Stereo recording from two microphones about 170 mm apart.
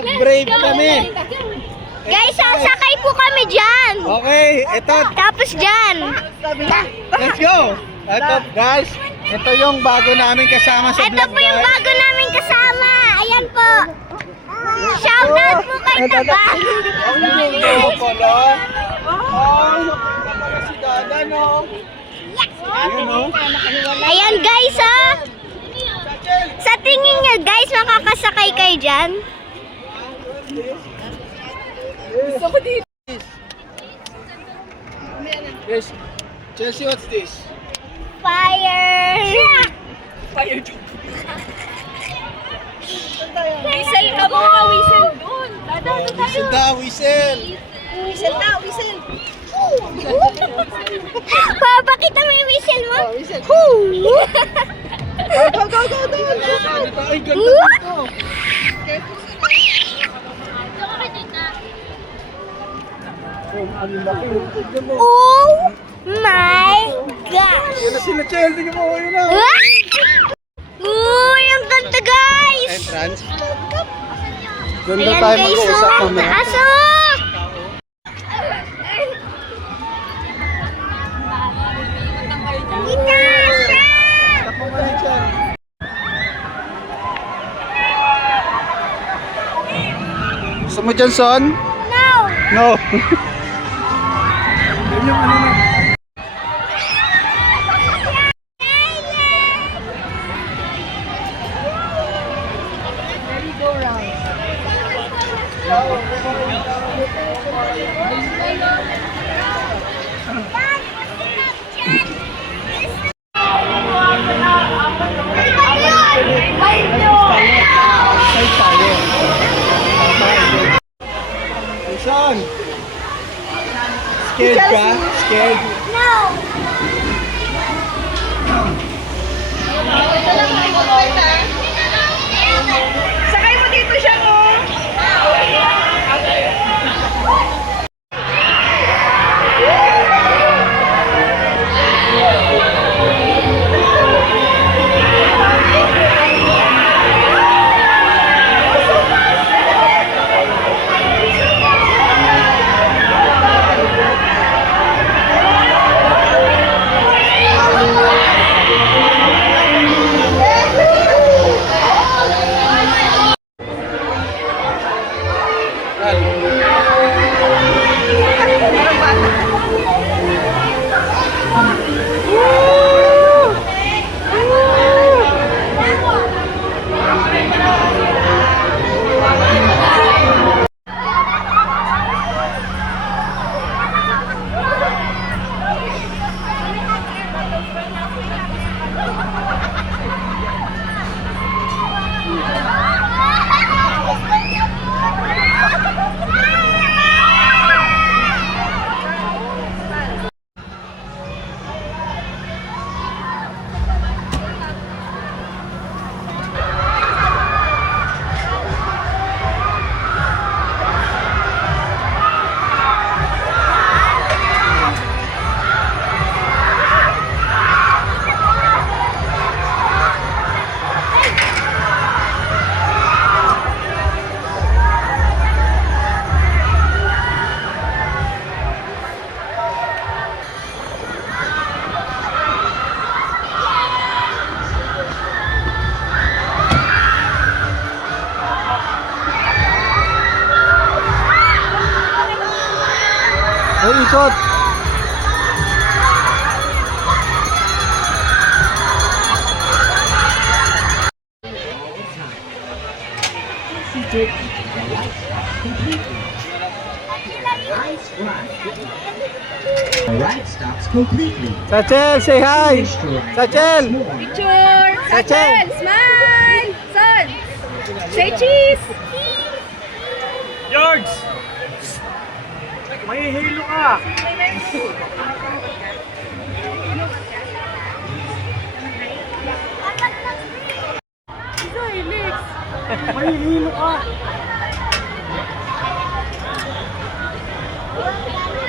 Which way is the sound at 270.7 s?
35° left (ahead or behind).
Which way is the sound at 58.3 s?
10° left (ahead or behind).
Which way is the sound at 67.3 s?
35° left (ahead or behind).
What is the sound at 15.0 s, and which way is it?
A woman's voice, centre (ahead or behind).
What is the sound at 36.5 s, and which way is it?
Speech, 55° left (ahead or behind).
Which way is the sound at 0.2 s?
70° left (ahead or behind).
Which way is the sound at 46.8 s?
60° left (ahead or behind).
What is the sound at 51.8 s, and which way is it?
Speech, 15° right (ahead or behind).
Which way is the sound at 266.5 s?
60° right (ahead or behind).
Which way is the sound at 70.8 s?
Centre (ahead or behind).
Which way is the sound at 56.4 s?
90° left.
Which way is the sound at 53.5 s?
Centre (ahead or behind).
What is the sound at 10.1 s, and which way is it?
Speech, 90° left.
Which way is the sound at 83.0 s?
55° right (ahead or behind).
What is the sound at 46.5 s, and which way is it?
Female singing, 70° left (ahead or behind).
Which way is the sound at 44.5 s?
30° left (ahead or behind).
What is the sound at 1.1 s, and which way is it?
Chatter, 35° right (ahead or behind).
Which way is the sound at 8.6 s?
30° left (ahead or behind).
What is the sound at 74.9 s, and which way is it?
A child's voice, 10° right (ahead or behind).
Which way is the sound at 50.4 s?
35° right (ahead or behind).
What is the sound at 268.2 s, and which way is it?
Speech, 50° right (ahead or behind).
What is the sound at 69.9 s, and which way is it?
Speech, 5° left (ahead or behind).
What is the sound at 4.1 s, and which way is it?
Speech, 60° left (ahead or behind).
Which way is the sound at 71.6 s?
5° left (ahead or behind).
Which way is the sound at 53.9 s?
30° right (ahead or behind).